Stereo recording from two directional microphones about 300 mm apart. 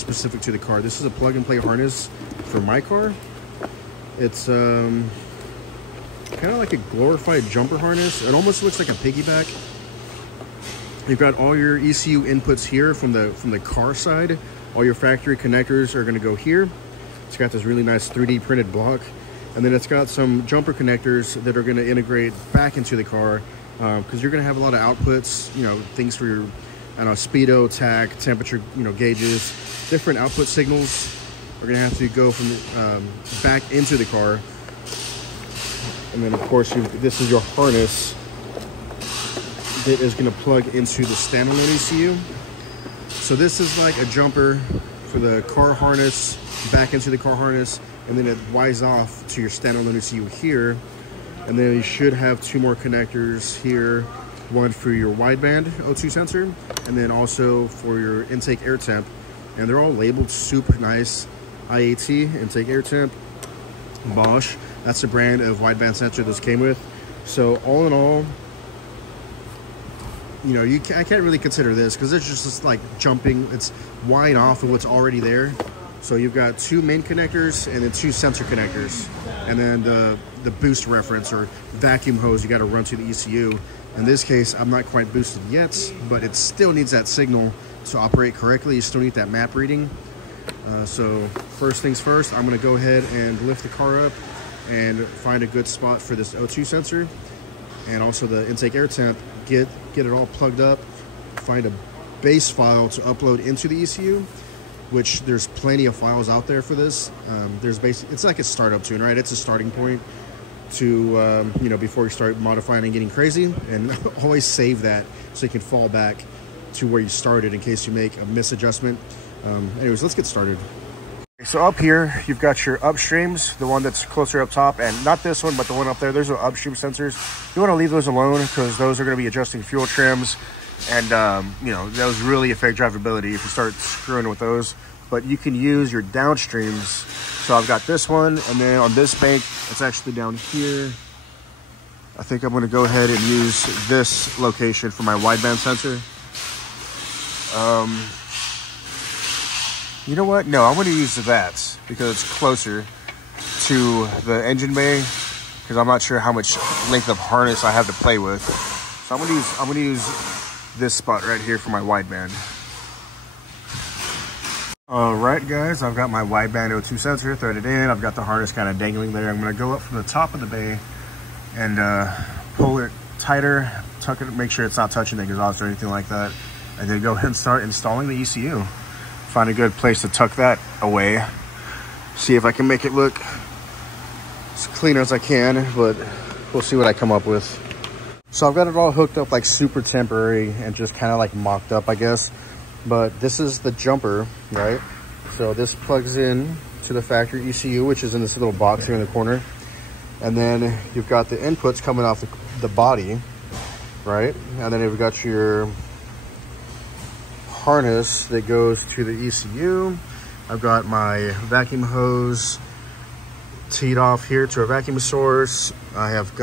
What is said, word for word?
specific to the car. This is a plug-and-play harness for my car. It's um, kind of like a glorified jumper harness. It almost looks like a piggyback. You've got all your E C U inputs here from the from the car side. All your factory connectors are going to go here. It's got this really nice three D printed block, and then it's got some jumper connectors that are going to integrate back into the car, because um, you're going to have a lot of outputs. You know, things for your, I don't know, speedo, tach, temperature, you know, gauges, different output signals are going to have to go from the, um, back into the car. And then of course you've, this is your harness that is going to plug into the standalone E C U. So this is like a jumper for the car harness, back into the car harness, and then it wires off to your standalone E C U here. And then you should have two more connectors here, one for your wideband O two sensor, and then also for your intake air temp. And they're all labeled super nice. I A T, intake air temp, Bosch. That's the brand of wideband sensor this came with. So all in all, you know, you can, I can't really consider this because it's just, just like jumping. It's wide off of what's already there. So you've got two main connectors and then two sensor connectors, and then the the boost reference or vacuum hose you got to run to the E C U. In this case, I'm not quite boosted yet, but it still needs that signal to operate correctly. You still need that map reading. Uh, so first things first, I'm going to go ahead and lift the car up and find a good spot for this O two sensor and also the intake air temp. Get get it all plugged up, find a base file to upload into the E C U, which there's plenty of files out there for this. Um, there's basic, it's like a startup tune, right? It's a starting point to, um, you know, before you start modifying and getting crazy, and always save that so you can fall back to where you started in case you make a misadjustment. Um, anyways, let's get started. So up here, you've got your upstreams, the one that's closer up top, and not this one, but the one up there. There's no upstream sensors. You want to leave those alone because those are going to be adjusting fuel trims, and um, you know, those really affect drivability if you start screwing with those. But you can use your downstreams. So I've got this one, and then on this bank, it's actually down here. I think I'm going to go ahead and use this location for my wideband sensor. Um, you know what? No, I'm going to use that because it's closer to the engine bay, because I'm not sure how much length of harness I have to play with. So I'm going to use I'm going to use this spot right here for my wideband. All right, guys, I've got my wideband O two sensor threaded in. I've got the harness kind of dangling there. I'm going to go up from the top of the bay and uh, pull it tighter, tuck it, make sure it's not touching the exhaust or anything like that, and then go ahead and start installing the E C U. Find a good place to tuck that away. See if I can make it look as clean as I can, but we'll see what I come up with. So I've got it all hooked up like super temporary and just kind of like mocked up, I guess. But this is the jumper, right? So this plugs in to the factory E C U, which is in this little box here in the corner. And then you've got the inputs coming off the, the body, right? And then you've got your harness that goes to the E C U. I've got my vacuum hose teed off here to a vacuum source. I have got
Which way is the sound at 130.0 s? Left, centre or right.
Centre.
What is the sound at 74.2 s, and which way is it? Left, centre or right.
Speech, left.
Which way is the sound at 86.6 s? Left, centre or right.
Left.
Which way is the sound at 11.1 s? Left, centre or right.
Left.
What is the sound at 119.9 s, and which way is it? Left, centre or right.
Speech, left.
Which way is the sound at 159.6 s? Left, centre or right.
Centre.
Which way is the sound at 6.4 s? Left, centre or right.
Left.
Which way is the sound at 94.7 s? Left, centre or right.
Left.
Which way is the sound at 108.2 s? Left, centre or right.
Left.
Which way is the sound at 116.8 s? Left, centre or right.
Left.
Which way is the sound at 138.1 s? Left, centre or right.
Left.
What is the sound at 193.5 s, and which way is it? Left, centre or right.
Speech, centre.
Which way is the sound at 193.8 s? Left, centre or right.
Centre.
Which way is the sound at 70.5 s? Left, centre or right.
Left.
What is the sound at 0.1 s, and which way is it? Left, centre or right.
Speech, left.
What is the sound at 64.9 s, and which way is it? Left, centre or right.
Speech, left.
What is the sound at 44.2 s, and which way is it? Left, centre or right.
Speech, left.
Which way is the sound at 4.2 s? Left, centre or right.
Left.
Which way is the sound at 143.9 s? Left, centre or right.
Centre.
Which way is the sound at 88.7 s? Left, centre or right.
Left.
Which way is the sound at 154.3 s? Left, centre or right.
Centre.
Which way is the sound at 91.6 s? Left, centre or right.
Left.